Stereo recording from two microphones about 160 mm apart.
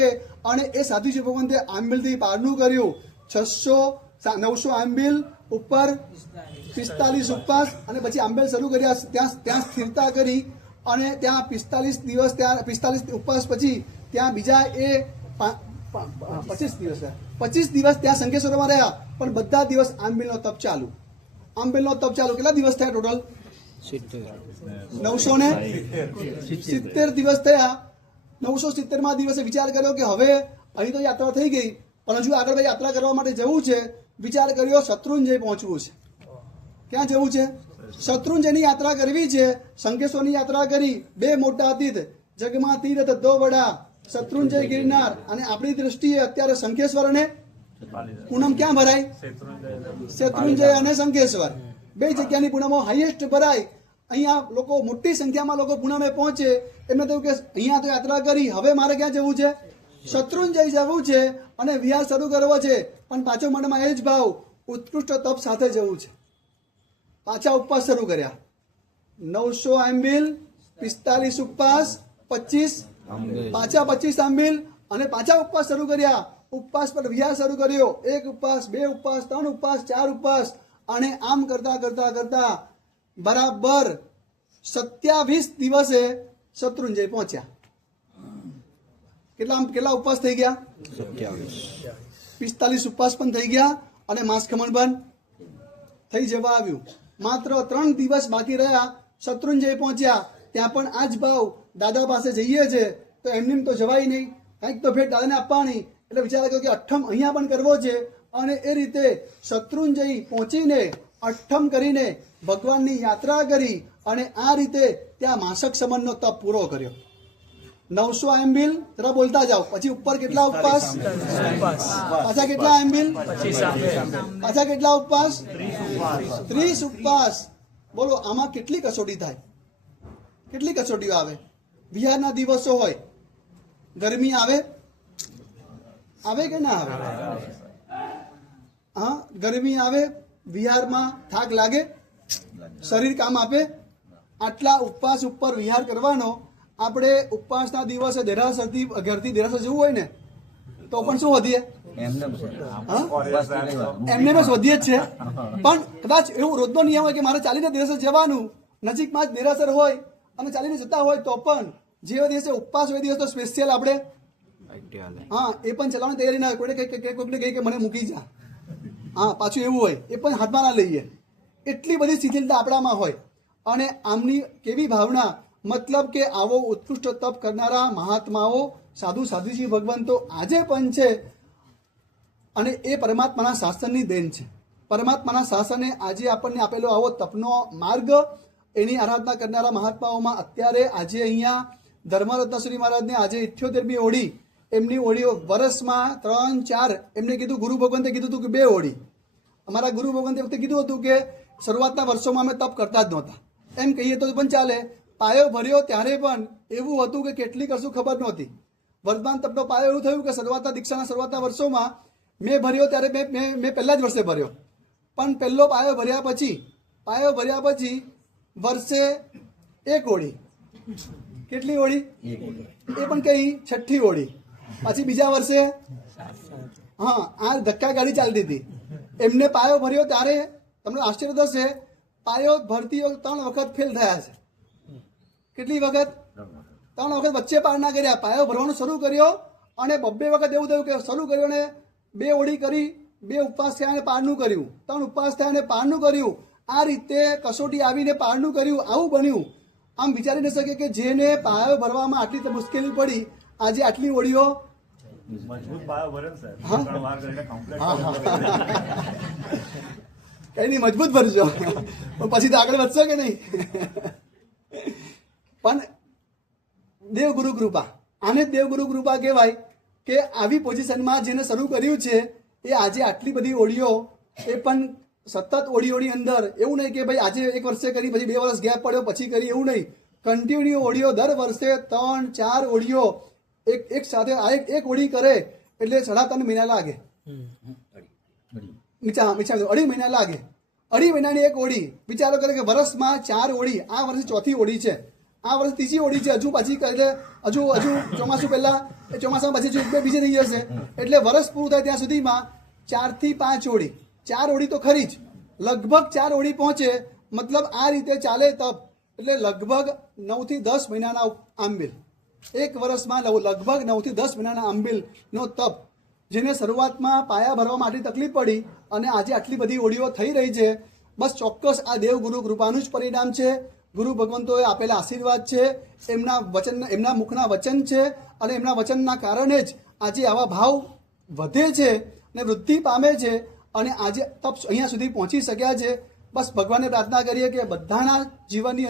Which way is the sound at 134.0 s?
35° right (ahead or behind).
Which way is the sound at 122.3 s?
35° right (ahead or behind).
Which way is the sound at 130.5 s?
35° right (ahead or behind).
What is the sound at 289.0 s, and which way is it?
A woman's voice, 30° right (ahead or behind).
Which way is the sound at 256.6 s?
30° right (ahead or behind).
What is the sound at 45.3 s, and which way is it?
A man's voice, 30° right (ahead or behind).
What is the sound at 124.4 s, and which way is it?
A man's voice, 35° right (ahead or behind).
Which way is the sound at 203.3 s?
35° right (ahead or behind).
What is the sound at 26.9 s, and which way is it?
A woman's voice, 35° right (ahead or behind).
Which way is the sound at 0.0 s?
30° right (ahead or behind).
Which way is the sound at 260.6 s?
30° right (ahead or behind).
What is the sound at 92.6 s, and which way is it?
A man's voice, 30° right (ahead or behind).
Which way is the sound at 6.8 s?
25° right (ahead or behind).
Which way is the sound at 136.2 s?
30° right (ahead or behind).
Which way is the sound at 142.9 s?
35° right (ahead or behind).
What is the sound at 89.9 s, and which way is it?
Speech, 30° right (ahead or behind).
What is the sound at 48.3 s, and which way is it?
A man's voice, 40° right (ahead or behind).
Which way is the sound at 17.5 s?
30° right (ahead or behind).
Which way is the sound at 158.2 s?
35° right (ahead or behind).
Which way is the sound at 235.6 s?
30° right (ahead or behind).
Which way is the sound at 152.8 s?
30° right (ahead or behind).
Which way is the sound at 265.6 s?
35° right (ahead or behind).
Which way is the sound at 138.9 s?
35° right (ahead or behind).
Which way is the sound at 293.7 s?
30° right (ahead or behind).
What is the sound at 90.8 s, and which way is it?
A man's voice, 40° right (ahead or behind).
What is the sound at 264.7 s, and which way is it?
Cough, 35° right (ahead or behind).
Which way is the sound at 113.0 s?
25° right (ahead or behind).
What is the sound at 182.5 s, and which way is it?
Speech, 30° right (ahead or behind).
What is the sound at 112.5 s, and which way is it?
A man's voice, 30° right (ahead or behind).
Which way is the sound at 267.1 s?
30° right (ahead or behind).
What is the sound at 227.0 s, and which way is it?
A man's voice, 30° right (ahead or behind).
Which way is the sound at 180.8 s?
30° right (ahead or behind).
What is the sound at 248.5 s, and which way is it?
Speech, 30° right (ahead or behind).